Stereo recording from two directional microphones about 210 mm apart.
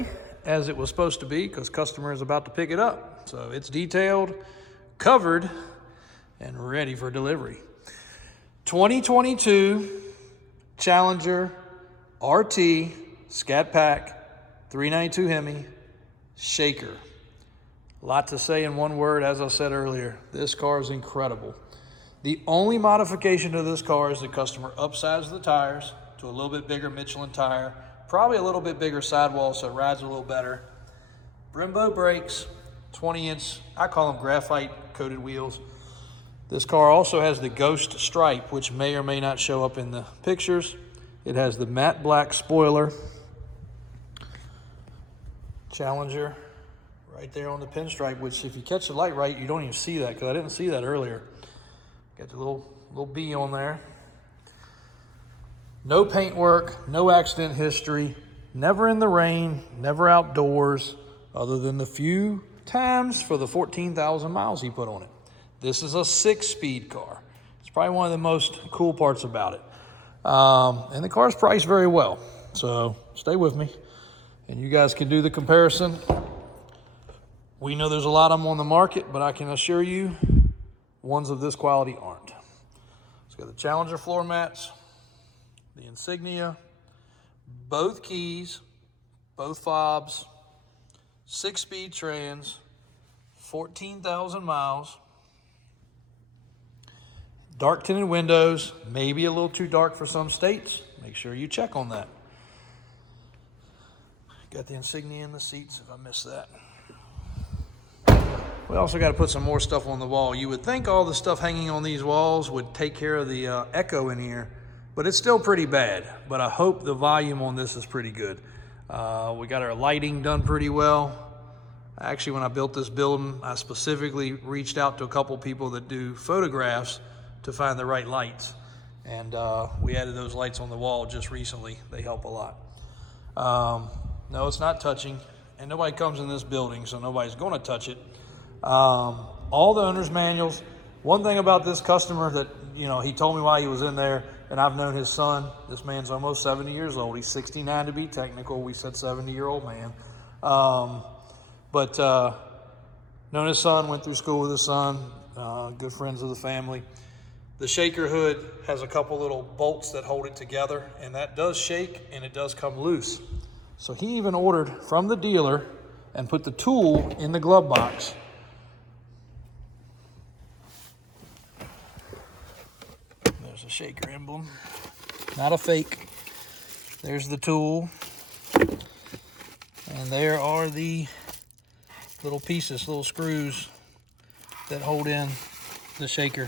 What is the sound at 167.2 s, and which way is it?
Speech, 20° right (ahead or behind).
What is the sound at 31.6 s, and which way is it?
A man's voice, 15° left (ahead or behind).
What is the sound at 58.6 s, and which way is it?
Speech, 15° right (ahead or behind).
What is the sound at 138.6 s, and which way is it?
A man's voice, 15° right (ahead or behind).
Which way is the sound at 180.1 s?
20° right (ahead or behind).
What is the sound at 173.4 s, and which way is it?
Vehicle, 5° right (ahead or behind).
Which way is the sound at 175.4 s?
20° right (ahead or behind).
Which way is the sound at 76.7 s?
30° right (ahead or behind).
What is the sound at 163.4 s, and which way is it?
A man's voice, 20° right (ahead or behind).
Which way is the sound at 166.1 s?
35° right (ahead or behind).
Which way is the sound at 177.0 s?
15° right (ahead or behind).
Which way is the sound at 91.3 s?
Centre (ahead or behind).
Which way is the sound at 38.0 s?
Centre (ahead or behind).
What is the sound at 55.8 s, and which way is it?
Speech, 30° right (ahead or behind).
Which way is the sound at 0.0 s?
10° right (ahead or behind).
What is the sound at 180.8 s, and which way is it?
Speech, centre (ahead or behind).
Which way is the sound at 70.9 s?
15° right (ahead or behind).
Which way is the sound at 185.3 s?
Centre (ahead or behind).